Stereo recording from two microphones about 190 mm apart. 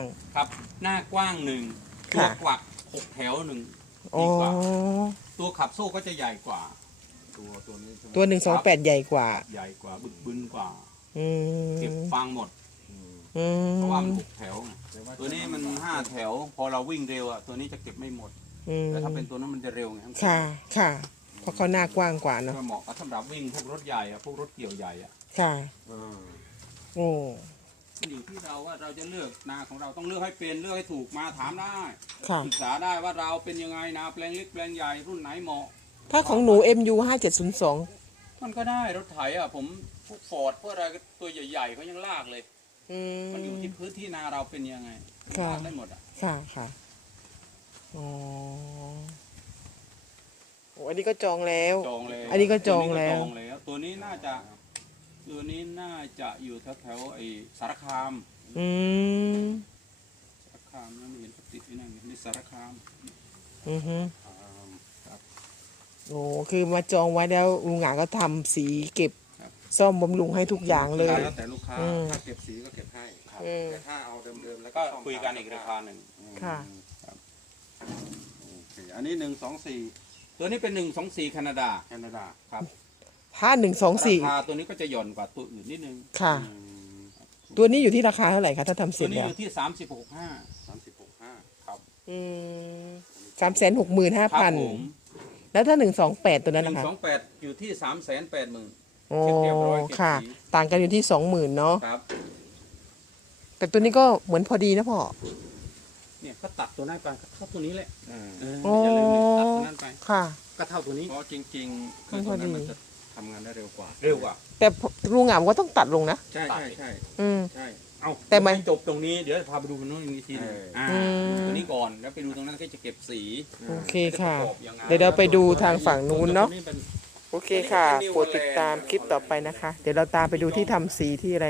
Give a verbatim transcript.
ครับหน้ากว้างหนึ่งตัวกวักหกแถวหนึ่งดีกว่าตัวขับโซ่ก็จะใหญ่กว่าตัวตัวนี้ตัวหนึ่งสองแปดใหญ่กว่าใหญ่กว่าบึกบึนกว่าเก็บฟางหมดเพราะว่ามันหกแถวตัวนี้มันห้าแถวพอเราวิ่งเร็วอ่ะตัวนี้จะเก็บไม่หมดแต่ถ้าเป็นตัวนั้นมันจะเร็วไงค่ะค่ะเพราะเขาหน้ากว้างกว่าเนาะเหมาะสำหรับวิ่งพวกรถใหญ่อะพวกรถเกี่ยวใหญ่อะค่ะโอ้อยู่ที่เราว่าเราจะเลือกนาของเราต้องเลือกให้เป็นเลือกให้ถูกมาถามได้ศึกษาได้ว่าเราเป็นยังไงนาแปลงเล็กแปลงใหญ่รุ่นไหนเหมาะถ้าของหนู เอ็ม ยู ห้าเจ็ดศูนย์สองมันก็ได้รถไถอ่ะผมพวกฟอร์ดพวกอะไรตัวใหญ่ๆเขายังลากเลยมันอยู่ที่พื้นที่นาเราเป็นยังไงลากได้หมดอ่ะค่ะค่ะอ๋อโอ้อันนี้ก็จองแล้วจองแล้วอันนี้ก็จองแล้วตัวนี้น่าจะตัวนี้น่าจะอยู่แถวๆไอ้สารคามอืมสารคามนั่นเห็นติดที่นั่นนี่สารคามอือฮึครับโอ้คือมาจองไว้แล้วลุงหงาก็ทำสีเก็บซ่อมบำรุงให้ทุกอย่างเลยแล้วแต่ลูกค้าถ้าเก็บสีก็เก็บให้แต่ถ้าเอาเดิมๆแล้วก็คุยกันอีกราคาหนึ่งค่ะอันนี้หนึ่งสองสี่ตัวนี้เป็นหนึ่งสองสี่แคนาดาแคนาดาครับถ้าหนึ่งสองสี่ราคาตัวนี้ก็จะหย่อนกว่าตัวอื่นนิดนึงค่ะตัวนี้อยู่ที่ราคาเท่าไหร่คะถ้าทำเสร็จแล้วตัวนี้อยู่ที่สามสิบหกห้าสามสิบหกห้าครับอืมสามแสนหกหมื่นห้าพันแล้วถ้าหนึ่งสองแปดตัวนั้นนะคะหนึ่งสองแปดอยู่ที่สามแสนแปดหมื่นโอ้ค่ะต่างกันอยู่ที่สองหมื่นเนาะครับแต่ตัวนี้ก็เหมือนพอดีนะพ่อเนี่ยก็ตัดตัวนั้นไปเท่าตัวนี้แหละโอ้ตัดตัวนั้นไปค่ะก็เท่าตัวนี้เพราะจริงๆคือตัวนั้นมันจะทำงานได้เร็วกว่าเร็วกว่าแต่ลุงหงามก็ต้องตัดลงนะใช่ใช่ใช่อืมใช่เอาแต่ไม่จบตรงนี้เดี๋ยวพาไปดูกันโน้นอีกทีนึงอ่าตัวนี้ก่อนแล้วไปดูตรงนั้นก็จะเก็บสีโอเคค่ะเดี๋ยวเราไปดูทางฝั่งนู้นเนาะโอเคค่ะโปรดติดตามคลิปต่อไปนะคะเดี๋ยวเราตามไปดูที่ทำสีที่อะไร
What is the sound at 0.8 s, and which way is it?
Speech, 45° right (ahead or behind).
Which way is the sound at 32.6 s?
35° right (ahead or behind).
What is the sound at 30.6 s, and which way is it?
A man's voice, 45° right (ahead or behind).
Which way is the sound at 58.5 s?
35° left (ahead or behind).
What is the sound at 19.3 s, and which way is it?
Speech, 15° right (ahead or behind).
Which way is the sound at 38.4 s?
30° right (ahead or behind).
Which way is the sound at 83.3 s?
30° left (ahead or behind).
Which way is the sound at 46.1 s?
35° left (ahead or behind).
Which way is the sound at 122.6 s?
50° right (ahead or behind).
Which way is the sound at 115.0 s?
20° left (ahead or behind).